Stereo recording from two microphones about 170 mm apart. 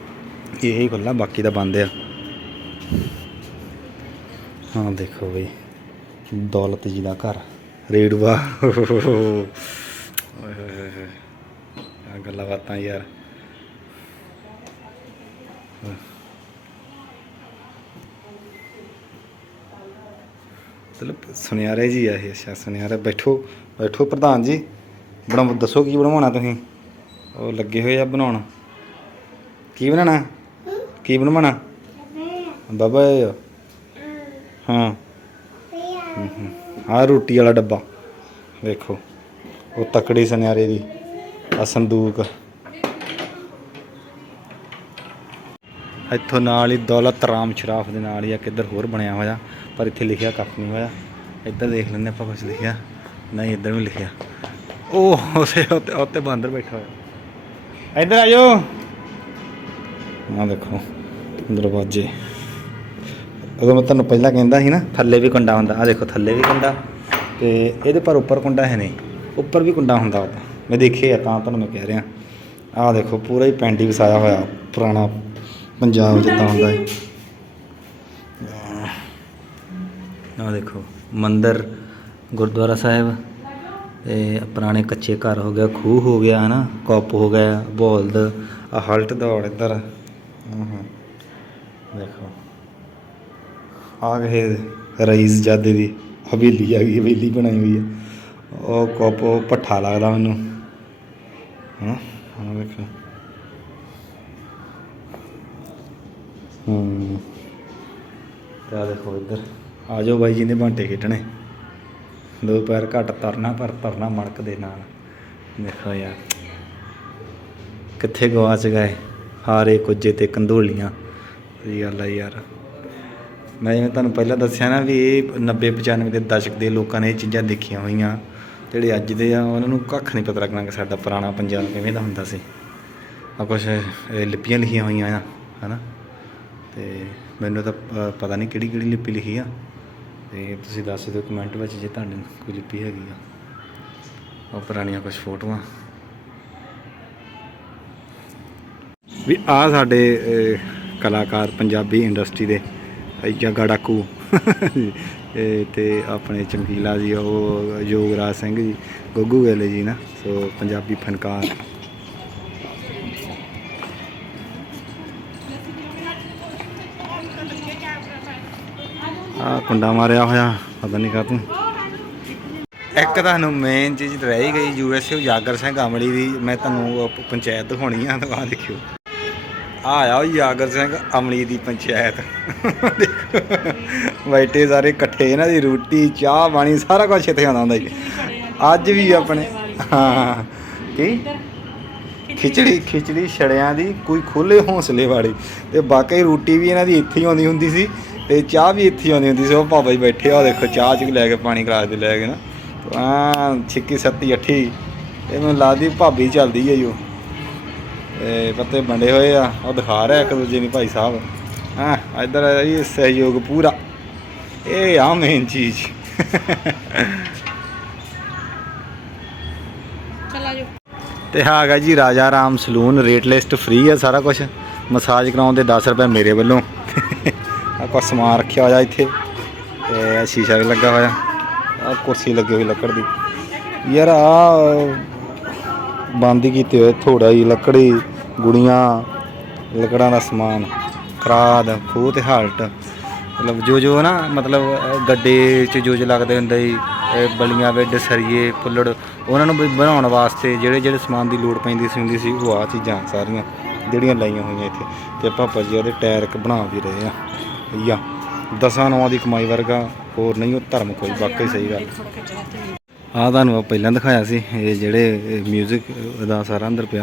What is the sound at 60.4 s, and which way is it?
Speech, 30° right (ahead or behind).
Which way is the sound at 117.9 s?
20° right (ahead or behind).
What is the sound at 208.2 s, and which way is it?
Speech, 15° right (ahead or behind).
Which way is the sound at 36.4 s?
15° right (ahead or behind).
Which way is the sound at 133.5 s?
25° right (ahead or behind).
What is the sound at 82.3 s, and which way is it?
A man's voice, 30° right (ahead or behind).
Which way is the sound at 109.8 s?
35° right (ahead or behind).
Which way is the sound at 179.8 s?
5° right (ahead or behind).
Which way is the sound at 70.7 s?
10° right (ahead or behind).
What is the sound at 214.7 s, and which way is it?
Speech, 15° right (ahead or behind).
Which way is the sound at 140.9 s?
30° right (ahead or behind).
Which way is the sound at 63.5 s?
30° right (ahead or behind).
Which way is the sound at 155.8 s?
15° right (ahead or behind).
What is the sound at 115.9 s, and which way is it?
A man's voice, 15° right (ahead or behind).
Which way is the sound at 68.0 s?
15° right (ahead or behind).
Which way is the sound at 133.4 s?
20° right (ahead or behind).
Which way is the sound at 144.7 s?
20° right (ahead or behind).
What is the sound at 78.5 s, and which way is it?
Music, centre (ahead or behind).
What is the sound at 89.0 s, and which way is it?
A man's voice, 10° right (ahead or behind).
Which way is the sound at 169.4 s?
15° right (ahead or behind).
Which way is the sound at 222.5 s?
30° right (ahead or behind).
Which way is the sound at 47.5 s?
35° right (ahead or behind).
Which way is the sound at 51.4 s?
25° right (ahead or behind).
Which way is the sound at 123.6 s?
5° right (ahead or behind).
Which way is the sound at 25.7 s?
10° right (ahead or behind).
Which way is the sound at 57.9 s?
35° right (ahead or behind).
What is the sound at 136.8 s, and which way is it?
A man's voice, 25° right (ahead or behind).